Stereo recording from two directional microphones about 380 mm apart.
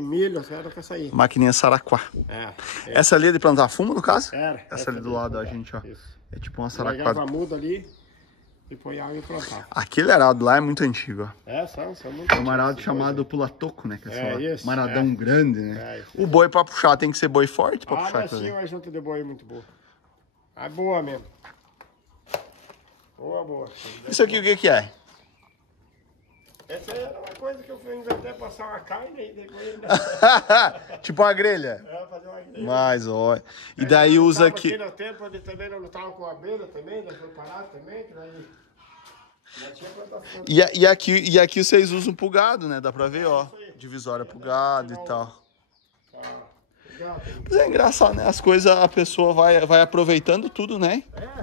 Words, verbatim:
Milho, era com essa aí. Maquininha Saraquá. É, é. Essa ali é de plantar fumo, no caso? Era. Essa, essa ali do lado da gente, ó. Isso. É tipo uma Saraquá. Pegava a muda ali e põe água e plantava. Aquele arado lá é muito antigo, ó. É, são, são muito É um arado chamado Pulatoco, né? Que é, é isso. Um aradão é. grande, né? É, isso. O boi pra puxar tem que ser boi forte pra ah, puxar. Ah, sim, uma junta de boi muito boa. É boa mesmo. Boa, boa. Isso aqui o que que é? Essa era uma coisa que eu fiz até passar uma carne e depois... Tipo uma grelha? É, fazer uma grelha. Mas, olha. E daí eu usa aqui... Aqui no tempo onde também não lutava com a abelha também, já foi parado também, que daí... Já tinha plantação. E, e, aqui, e aqui vocês usam pro gado, né? Dá pra ver, ó. Divisória pro gado e tal. Mas é engraçado, né? As coisas, a pessoa vai, vai aproveitando tudo, né? É.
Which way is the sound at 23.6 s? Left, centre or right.
Centre.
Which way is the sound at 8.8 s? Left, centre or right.
Centre.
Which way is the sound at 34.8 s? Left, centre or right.
Centre.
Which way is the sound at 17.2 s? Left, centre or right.
Centre.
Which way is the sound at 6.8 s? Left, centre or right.
Centre.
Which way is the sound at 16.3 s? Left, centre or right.
Centre.